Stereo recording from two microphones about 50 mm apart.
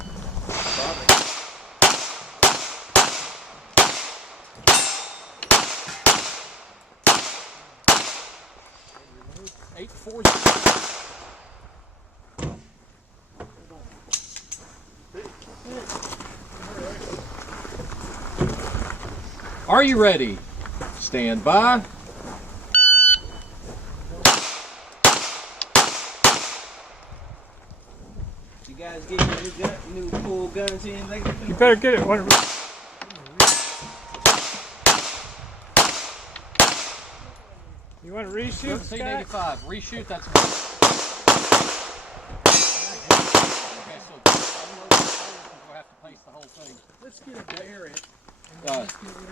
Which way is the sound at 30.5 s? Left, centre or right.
Left.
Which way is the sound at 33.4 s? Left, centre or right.
Centre.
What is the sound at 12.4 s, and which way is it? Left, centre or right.
Door, right.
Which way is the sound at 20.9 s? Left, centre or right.
Left.